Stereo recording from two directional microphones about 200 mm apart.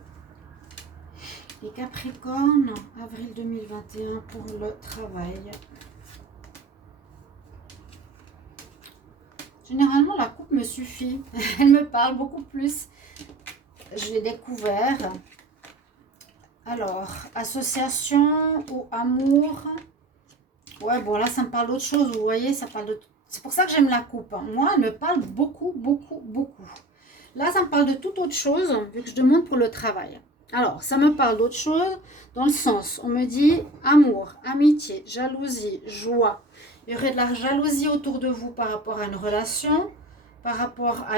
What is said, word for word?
Les Capricornes, avril deux mille vingt et un pour le travail. Généralement, la coupe me suffit. Elle me parle beaucoup plus. Je l'ai découvert. Alors, association ou amour. Ouais, bon, là, ça me parle d'autre chose. Vous voyez, ça parle de... C'est pour ça que j'aime la coupe. Moi, elle me parle beaucoup, beaucoup, beaucoup. Là, ça me parle de toute autre chose, vu que je demande pour le travail. Alors, ça me parle d'autre chose dans le sens, on me dit amour, amitié, jalousie, joie. Il y aurait de la jalousie autour de vous par rapport à une relation, par rapport à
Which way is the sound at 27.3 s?
50° left (ahead or behind).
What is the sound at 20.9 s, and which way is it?
Speech, 40° left (ahead or behind).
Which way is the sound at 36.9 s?
45° left (ahead or behind).